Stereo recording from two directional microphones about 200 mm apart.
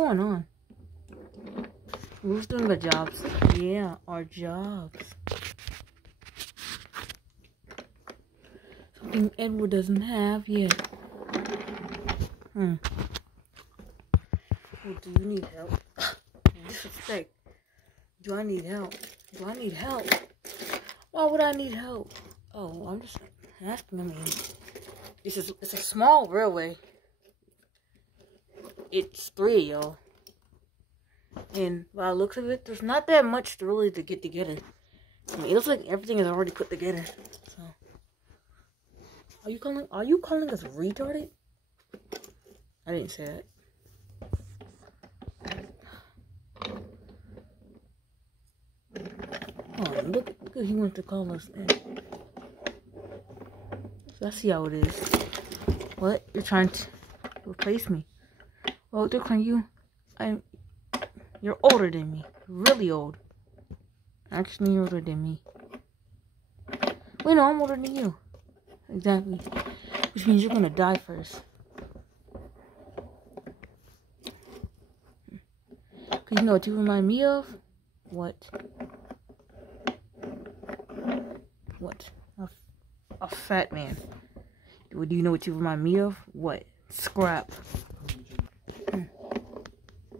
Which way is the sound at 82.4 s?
20° right (ahead or behind).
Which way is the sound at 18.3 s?
15° right (ahead or behind).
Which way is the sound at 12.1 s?
20° right (ahead or behind).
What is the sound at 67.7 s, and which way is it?
Speech, 15° right (ahead or behind).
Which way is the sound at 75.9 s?
20° right (ahead or behind).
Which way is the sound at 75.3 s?
25° right (ahead or behind).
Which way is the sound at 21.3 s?
20° right (ahead or behind).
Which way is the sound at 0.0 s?
20° right (ahead or behind).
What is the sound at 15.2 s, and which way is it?
Speech, 15° right (ahead or behind).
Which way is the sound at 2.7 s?
15° right (ahead or behind).